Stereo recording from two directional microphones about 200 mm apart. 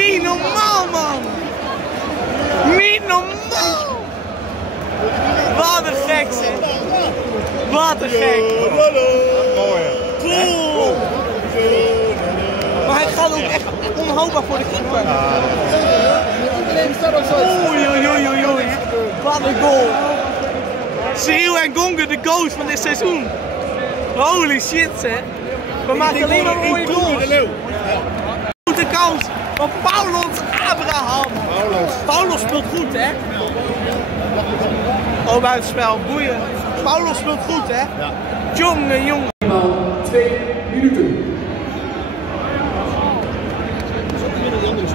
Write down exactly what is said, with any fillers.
Niet normaal, man! Niet normaal! Wat een gek, zeg! Wat een gek! Mooi, cool! Maar hij gaat ook echt onhoudbaar voor de keeper. Oei, oei, oei, oei, oei. Wat een goal! Cyril Engonga, de goals van dit seizoen. Holy shit, zeg! We maken alleen maar mooie goals. Goede kans van Paulos Abraham. Paulos. Paulos speelt goed, hè? Oh, buitenspel, boeien. Paulos speelt goed, hè? Ja. Jongen, jongen. Twee minuten.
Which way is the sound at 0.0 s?
5° left (ahead or behind).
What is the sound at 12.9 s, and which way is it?
A man's voice, 25° left (ahead or behind).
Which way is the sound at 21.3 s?
Centre (ahead or behind).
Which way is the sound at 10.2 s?
45° left (ahead or behind).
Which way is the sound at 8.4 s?
40° left (ahead or behind).